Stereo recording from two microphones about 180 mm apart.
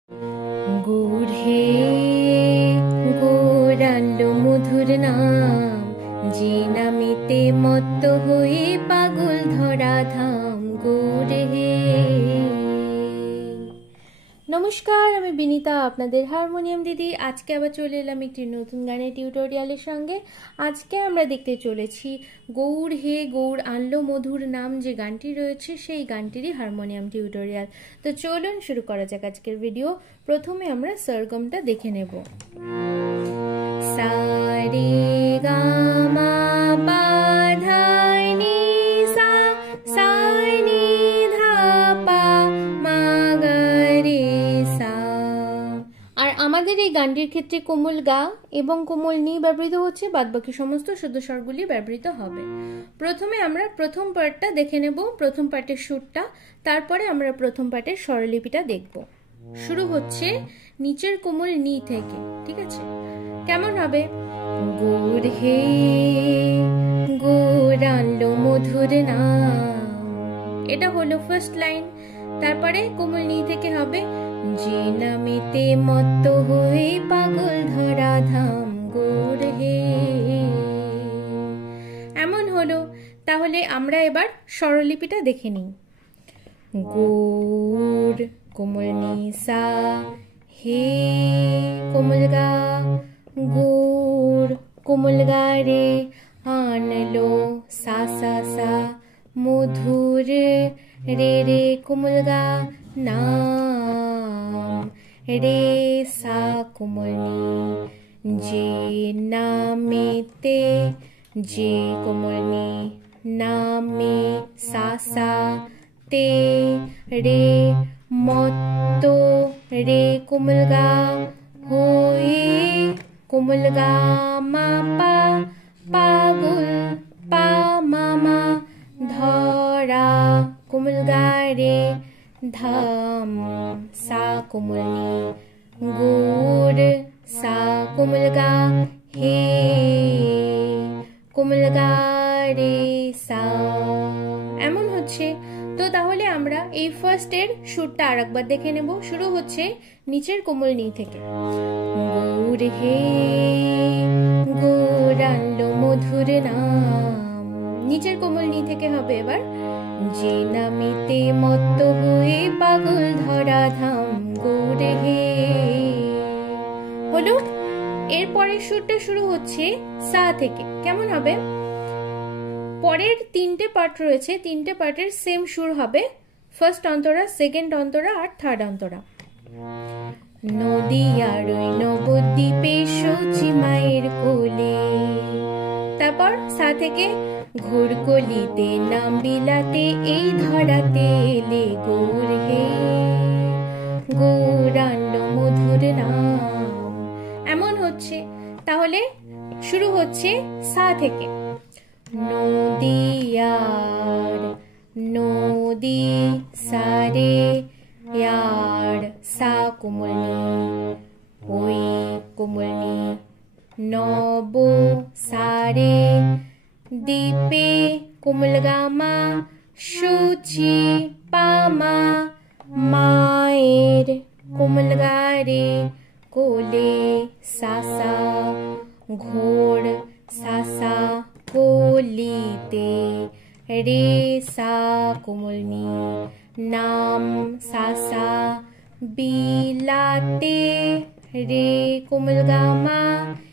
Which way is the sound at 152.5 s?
45° right (ahead or behind).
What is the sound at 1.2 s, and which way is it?
Music, 55° right (ahead or behind).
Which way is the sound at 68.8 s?
55° right (ahead or behind).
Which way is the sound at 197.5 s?
60° right (ahead or behind).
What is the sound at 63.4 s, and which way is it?
A woman's voice, 60° right (ahead or behind).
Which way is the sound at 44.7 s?
60° right (ahead or behind).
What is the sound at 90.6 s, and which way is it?
Music, 55° right (ahead or behind).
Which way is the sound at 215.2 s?
50° right (ahead or behind).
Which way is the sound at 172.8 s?
60° right (ahead or behind).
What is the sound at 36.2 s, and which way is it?
Music, 55° right (ahead or behind).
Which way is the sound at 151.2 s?
25° right (ahead or behind).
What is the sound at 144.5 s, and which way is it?
Music, 55° right (ahead or behind).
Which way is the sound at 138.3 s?
55° right (ahead or behind).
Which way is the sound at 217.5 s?
55° right (ahead or behind).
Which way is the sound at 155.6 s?
25° right (ahead or behind).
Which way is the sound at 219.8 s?
55° right (ahead or behind).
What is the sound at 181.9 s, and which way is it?
Music, 20° right (ahead or behind).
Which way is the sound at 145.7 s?
55° right (ahead or behind).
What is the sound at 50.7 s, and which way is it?
A woman's voice, 55° right (ahead or behind).